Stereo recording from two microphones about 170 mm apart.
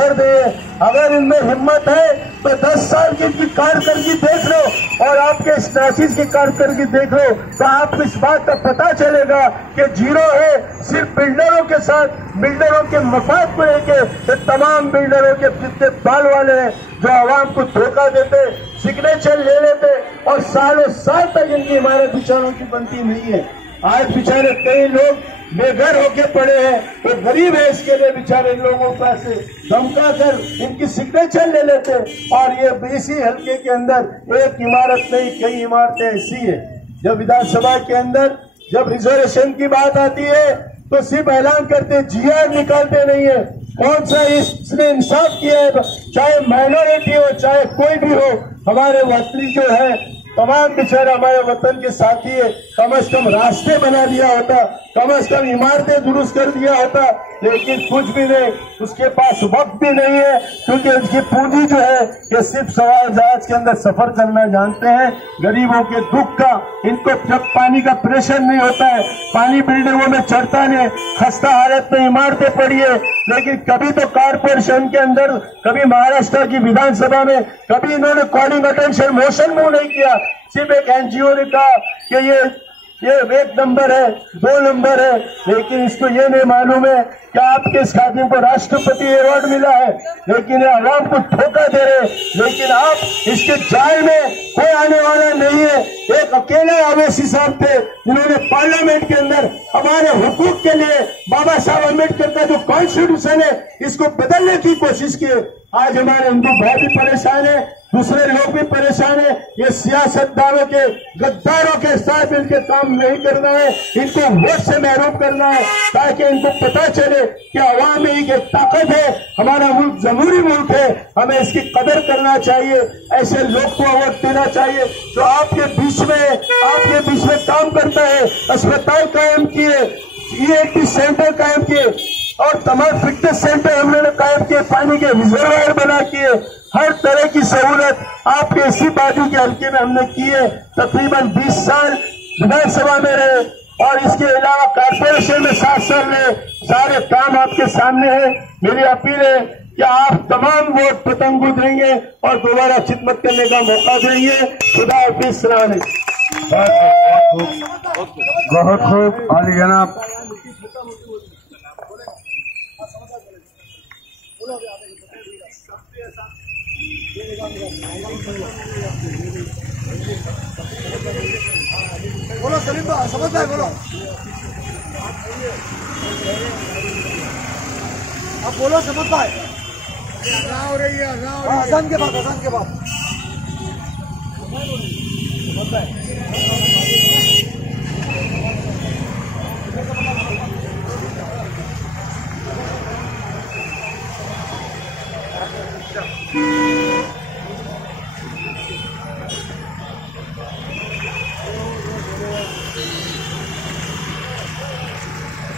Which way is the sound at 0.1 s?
25° left (ahead or behind).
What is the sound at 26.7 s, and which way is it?
A man's voice, 35° left (ahead or behind).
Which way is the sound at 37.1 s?
40° left (ahead or behind).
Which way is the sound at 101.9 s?
45° left (ahead or behind).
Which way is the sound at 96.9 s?
30° left (ahead or behind).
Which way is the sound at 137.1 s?
5° left (ahead or behind).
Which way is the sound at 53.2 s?
45° left (ahead or behind).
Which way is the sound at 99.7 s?
45° left (ahead or behind).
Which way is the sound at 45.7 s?
50° left (ahead or behind).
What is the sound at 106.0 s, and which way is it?
A man's voice, 50° left (ahead or behind).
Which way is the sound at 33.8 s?
25° left (ahead or behind).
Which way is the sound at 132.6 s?
25° left (ahead or behind).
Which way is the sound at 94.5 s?
15° left (ahead or behind).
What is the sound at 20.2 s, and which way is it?
A man's voice, 20° left (ahead or behind).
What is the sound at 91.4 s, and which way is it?
Music, 10° left (ahead or behind).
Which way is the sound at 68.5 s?
Centre (ahead or behind).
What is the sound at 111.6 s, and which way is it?
A man's voice, 55° left (ahead or behind).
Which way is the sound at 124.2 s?
30° left (ahead or behind).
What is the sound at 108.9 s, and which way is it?
A man's voice, 50° left (ahead or behind).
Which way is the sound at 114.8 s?
55° left (ahead or behind).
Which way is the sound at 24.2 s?
30° left (ahead or behind).